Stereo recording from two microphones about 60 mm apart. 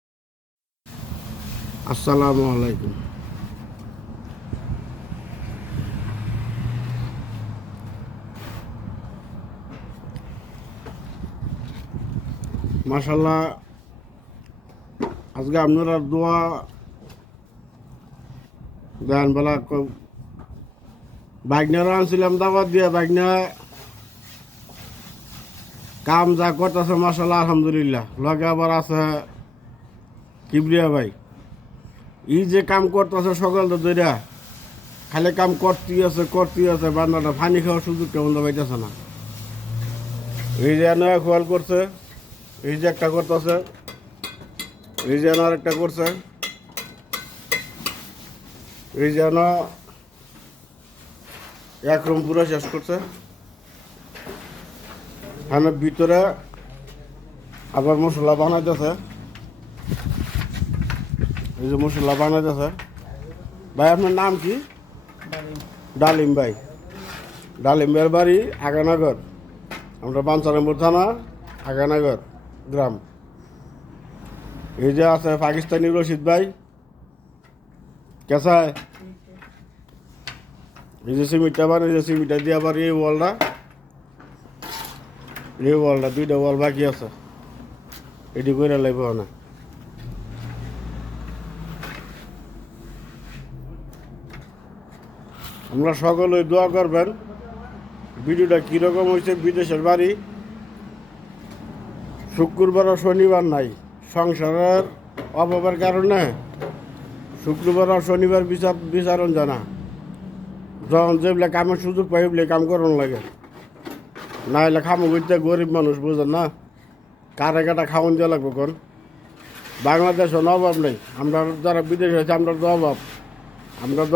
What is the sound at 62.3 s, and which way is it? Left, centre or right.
Speech, left.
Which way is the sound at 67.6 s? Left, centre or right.
Left.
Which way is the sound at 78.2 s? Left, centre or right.
Centre.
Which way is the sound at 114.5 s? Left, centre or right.
Centre.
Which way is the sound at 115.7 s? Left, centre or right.
Left.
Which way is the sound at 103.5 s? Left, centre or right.
Left.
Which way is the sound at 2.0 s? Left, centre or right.
Centre.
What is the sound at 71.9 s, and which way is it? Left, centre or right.
Speech, left.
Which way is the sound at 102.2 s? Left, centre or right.
Left.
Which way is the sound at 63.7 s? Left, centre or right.
Left.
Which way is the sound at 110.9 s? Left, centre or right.
Left.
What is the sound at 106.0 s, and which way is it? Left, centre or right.
A man's voice, left.